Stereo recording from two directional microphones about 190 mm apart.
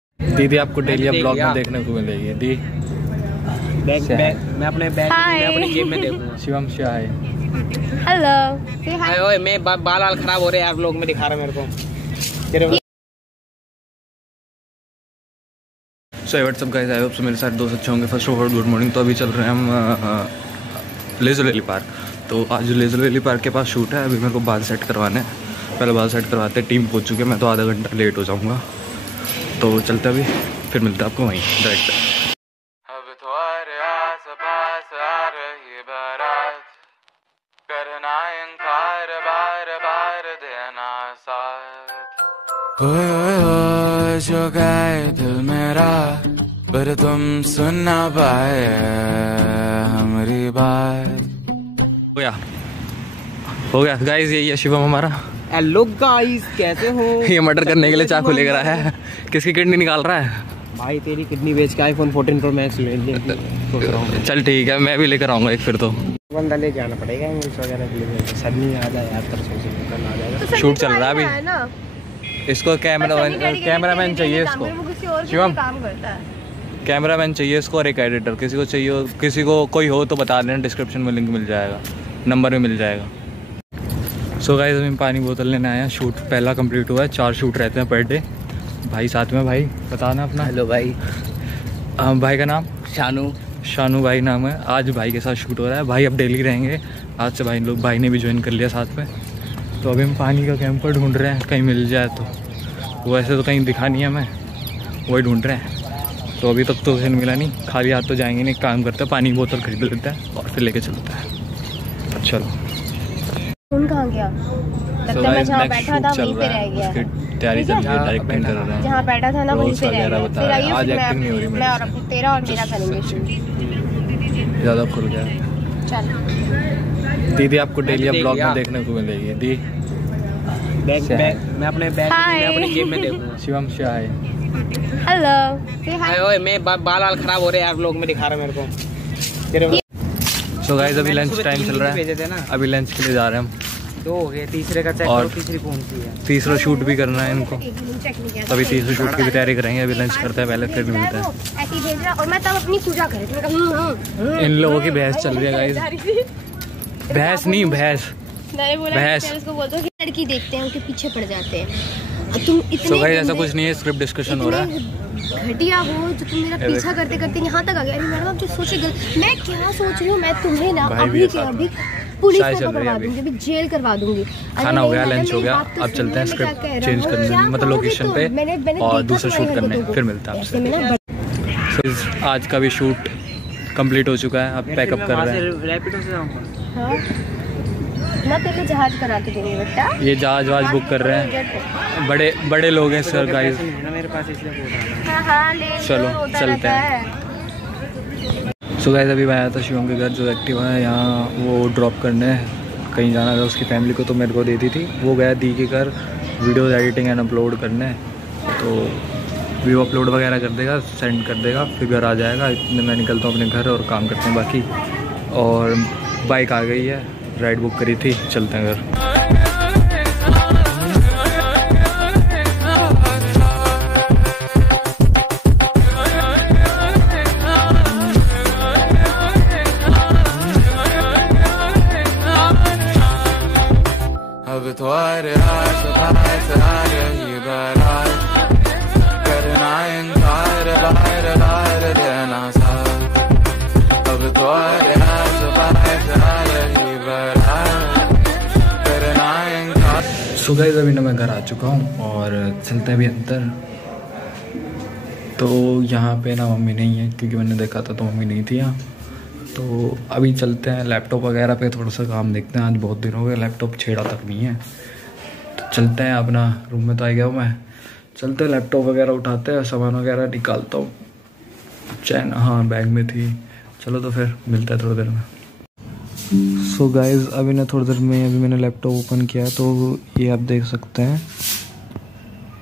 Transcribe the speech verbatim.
दीदी आपको daily blog में देखने को मिलेगी। दी बैग बैग मैं अपने बैग में अपनी जेब में देखूंगा। शिवम शाह है। Hello hi. ओए मैं बाल बाल खराब हो रहे यार, ब्लॉग में दिखा रहा मेरे को तेरे। So what's up guys, I hope so मेरे साथ दोस्त अच्छे होंगे। First of all good morning. तो अभी चल रहे हैं हम लेज़र वैली पार्क। तो आज लेज़र वैली पार्क के पास शूट है। अभी मेरे को बाल सेट करवाने हैं, पहले बाल सेट करवाते। टीम पहुंच चुके हैं, मैं तो आधा घंटा लेट हो जाऊंगा। तो चलते अभी, फिर मिलते हैं आपको वहीं डायरेक्ट। अब तुम्हारे आस-पास आ रही बारात, करना इनकार बार बार देना साथ। ओए ओए ओए जो गए दिल मेरा, पर तुम सुन ना पाए हमारी बात। हो गया हो गया गाइस, यही है शिवम हमारा। हेलो गाइस, कैसे हो? ये मर्डर करने के लिए चाकू लेकर आया है। किसकी किडनी निकाल रहा है? भाई तेरी किडनी बेच के आईफोन फोर्टीन प्रो मैक्स ले ले। चल ठीक है, मैं भी लेकर आऊंगा एक। फिर तो बंदा लेके आना पड़ेगा इंग्लिश वगैरह के लिए। सन्नी आ जाए यार, तरह से कल आ जाएगा। शूट चल रहा है अभी। इसको कैमरा कैमरामैन चाहिए इसको। शिवम कैमरामैन चाहिए इसको और एक एडिटर। किसी को चाहिए, किसी को कोई हो तो बता देना, डिस्क्रिप्शन में लिंक मिल जाएगा, नंबर भी मिल जाएगा। सो गाइस, हम पानी बोतल लेने आए हैं। शूट पहला कंप्लीट हुआ है। चार शूट रहते हैं पर डे। भाई साथ में, भाई बताना अपना। हेलो भाई। आ, भाई का नाम शानू। शानू भाई नाम है। आज भाई के साथ शूट हो रहा है। भाई अब डेली रहेंगे आज से। भाई लोग भाई ने भी ज्वाइन कर लिया साथ में। तो अभी हम पानी का कैंपर ढूंढ रहे हैं, कहीं मिल जाए तो। वैसे तो कहीं दिखा नहीं है हमें, वही ढूंढ रहे हैं। तो अभी तक तो कहीं मिला नहीं। खाली हाथ तो जाएंगे नहीं, काम करते हैं, पानी बोतल खरीद लेते हैं और फिर लेके चलते हैं। चलो। कौन कहाँ गया? लगता है मैं जहाँ बैठा था वहीं पे रह गया। तैयारी चल रही है, डायरेक्टिंग कर रहे हैं। जहाँ बैठा था ना वहीं पे रह गया। फिर आइए, आज एक्टिंग नहीं हो रही। मैं और तेरा और मेरा करेंगे। ज़्यादा खुल गया। चल दीदी, आपको डेली ब्लॉग में देखने को मिलेगी। दी बैग बैग मैं अपने बैग में अपनी जेब में देखूंगा। शिवम शाह है। Hello hi. ओए मैं बाल बाल खराब हो रहे यार, ब्लॉग में दिखा रहा मेरे को तेरे। सो गाइस, अभी लंच टाइम चल रहा है। अभी लंच के लिए जा रहे हैं हम। दो हो गए, तीसरे का चेक करो। तीसरी पहुंची है। तीसरा शूट भी करना है इनको, तभी तीसरे शूट की भी तैयारी करेंगे। अभी लंच करते हैं पहले, फिर मिलते हैं। और मैं तब अपनी पूजा करें। इन लोगों की बहस चल रही है गाइस। बहस नहीं, बहस बहस लड़की देखते हैं, उनके पीछे पड़ जाते हैं। तुम इतने so ऐसा कुछ नहीं है, स्क्रिप्ट डिस्कशन हो रहा है। घटिया हो जो तुम मेरा पीछा करते करते यहाँ तक आ गया। अरे मैडम जो सोचे, मैं क्या सोच रही हूँ, मैं तुम्हें ना अभी के अभी पुलिस में करवा दूंगी, अभी जेल करवा दूंगी। खाना हो गया, लंच हो गया, अब चलते हैं स्क्रिप्ट चेंज करने, मतलब लोकेशन पे और दूसरा शूट करने, फिर मिलता है आपसे। आज का भी शूट कंप्लीट हो चुका है। अब पैकअप कर रहे हैं। ना तेरे जहाज करा के देंगे बेटा। ये जहाज वाज बुक कर रहे हैं। बड़े बड़े लोग हैं सर गाइस मेरे पास, इसलिए बोल रहा हूं। हां हां ले चलो चलते हैं। सो गाइस, अभी मैं आया था शिवम के घर, जो एक्टिवा है यहाँ वो ड्रॉप करने कहीं जाना था उसकी फैमिली को, तो मेरे को देती थी। वो गया दी के घर वीडियो एडिटिंग एंड अपलोड करने। तो वीडियो अपलोड वगैरह कर देगा, सेंड कर देगा, फिर घर आ जाएगा। इतने मैं निकलता हूँ अपने घर और काम करते हैं बाकी। और बाइक आ गई है, राइड बुक करी थी, चलते हैं घर। अब तुम्हारे आस-पास आ रही बारात, करना इनकार बार बार देना साथ। अब तुम्हारे आस-पास आ रही बारात, करना इनकार। सो गाइस, अभी ना मैं घर आ चुका हूँ और चलते हैं अभी अंदर। तो यहाँ पे ना मम्मी नहीं है, क्योंकि मैंने देखा था तो मम्मी नहीं थी यहाँ। तो अभी चलते हैं लैपटॉप वगैरह पे थोड़ा सा काम देखते हैं। आज बहुत दिन हो गए, लैपटॉप छेड़ा तक नहीं है। तो चलते हैं, अपना रूम में तो आ गया हूँ मैं। चलते हैं लैपटॉप वगैरह उठाते हैं, सामान वगैरह निकालता हूँ। चैन हाँ बैग में थी। चलो तो फिर मिलता है थोड़ी देर में। सो so गाइज, अभी ना थोड़ी देर में अभी मैंने लैपटॉप ओपन किया, तो ये आप देख सकते हैं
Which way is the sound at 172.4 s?
5° left (ahead or behind).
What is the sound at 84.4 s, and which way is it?
Speech, centre (ahead or behind).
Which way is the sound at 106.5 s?
5° left (ahead or behind).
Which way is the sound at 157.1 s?
15° right (ahead or behind).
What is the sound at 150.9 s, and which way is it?
Speech, 20° right (ahead or behind).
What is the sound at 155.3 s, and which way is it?
Speech, 30° right (ahead or behind).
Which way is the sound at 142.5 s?
10° right (ahead or behind).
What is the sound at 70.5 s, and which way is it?
Mantra, 5° right (ahead or behind).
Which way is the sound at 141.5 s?
10° right (ahead or behind).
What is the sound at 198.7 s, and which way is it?
Speech, 5° left (ahead or behind).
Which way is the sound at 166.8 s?
20° left (ahead or behind).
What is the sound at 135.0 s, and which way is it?
Speech, 10° left (ahead or behind).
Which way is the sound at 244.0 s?
Centre (ahead or behind).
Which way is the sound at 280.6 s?
15° left (ahead or behind).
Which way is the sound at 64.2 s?
15° left (ahead or behind).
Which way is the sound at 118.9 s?
10° left (ahead or behind).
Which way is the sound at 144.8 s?
10° left (ahead or behind).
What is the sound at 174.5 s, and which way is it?
Speech, centre (ahead or behind).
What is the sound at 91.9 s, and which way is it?
Speech, 10° right (ahead or behind).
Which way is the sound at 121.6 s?
15° left (ahead or behind).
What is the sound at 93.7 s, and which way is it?
Speech, 5° right (ahead or behind).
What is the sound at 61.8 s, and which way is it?
Speech, 45° left (ahead or behind).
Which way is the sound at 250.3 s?
10° left (ahead or behind).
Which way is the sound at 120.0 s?
5° right (ahead or behind).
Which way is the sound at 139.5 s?
35° left (ahead or behind).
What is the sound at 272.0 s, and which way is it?
Speech, 5° left (ahead or behind).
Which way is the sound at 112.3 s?
10° left (ahead or behind).